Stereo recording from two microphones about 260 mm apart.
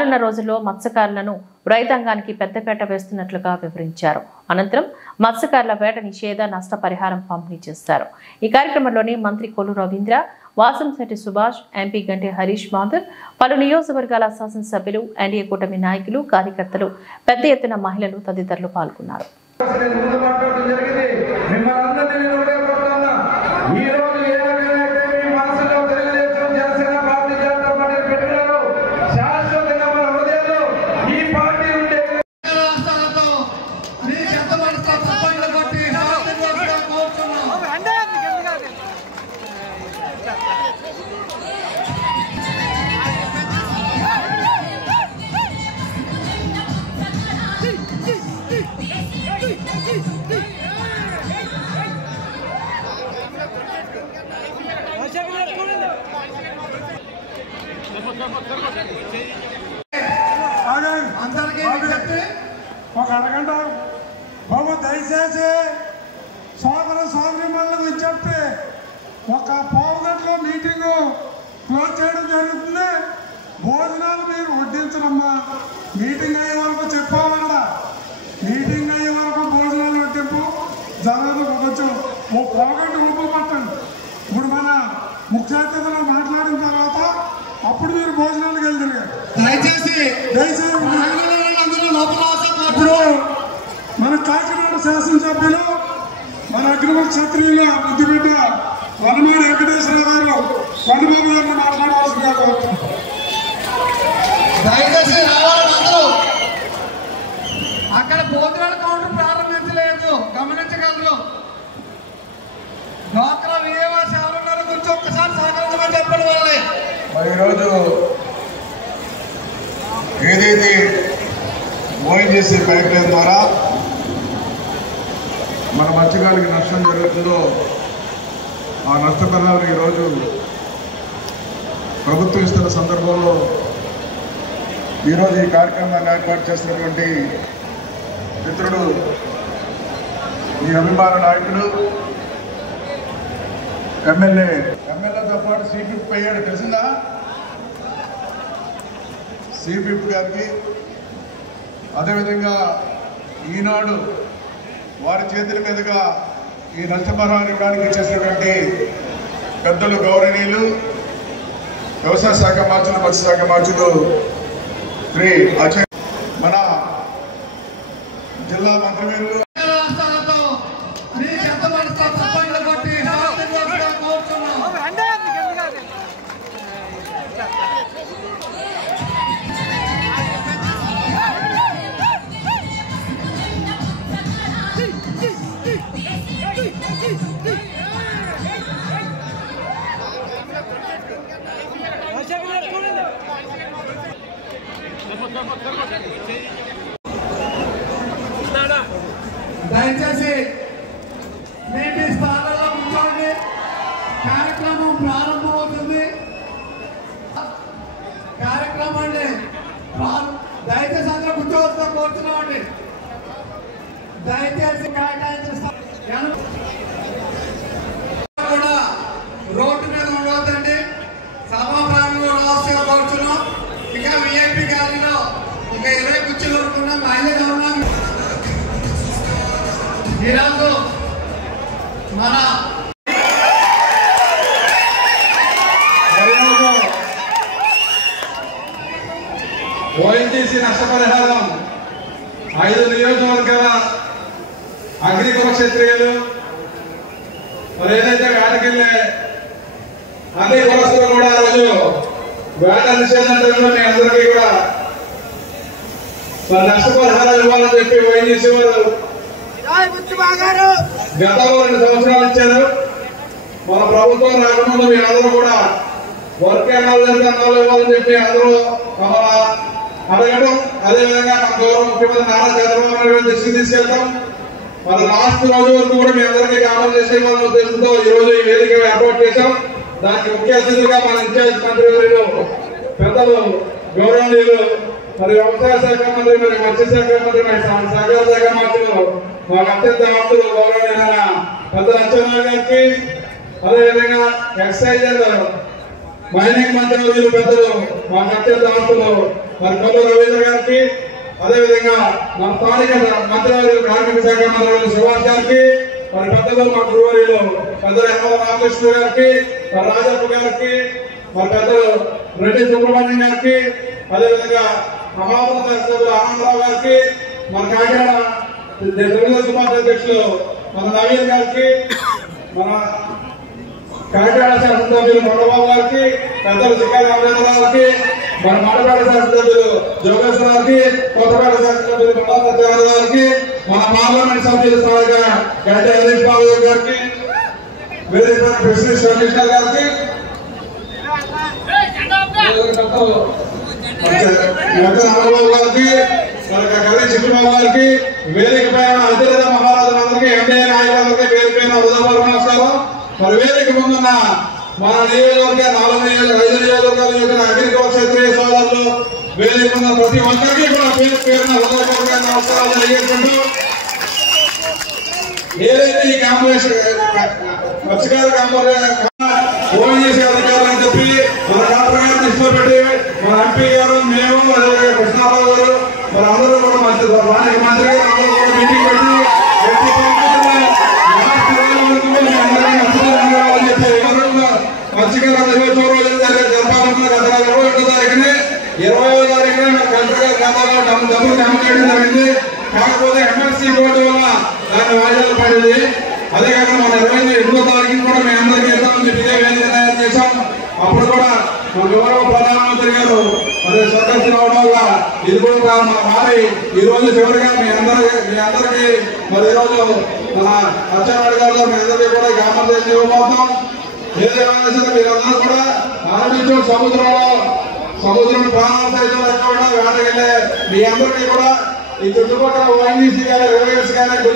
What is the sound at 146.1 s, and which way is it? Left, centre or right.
A man's voice, right.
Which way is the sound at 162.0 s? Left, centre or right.
Right.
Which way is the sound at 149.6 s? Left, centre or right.
Right.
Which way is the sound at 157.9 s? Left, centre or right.
Right.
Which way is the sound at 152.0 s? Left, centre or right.
Right.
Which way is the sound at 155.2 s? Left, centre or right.
Right.